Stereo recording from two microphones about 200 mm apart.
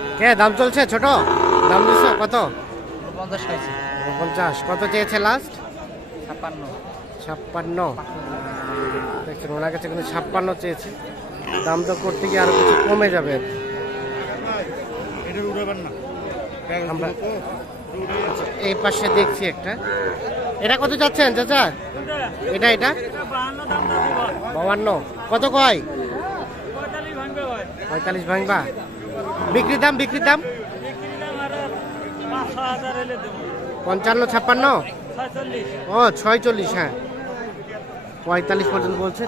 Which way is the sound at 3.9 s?
15° right (ahead or behind).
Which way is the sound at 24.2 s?
5° left (ahead or behind).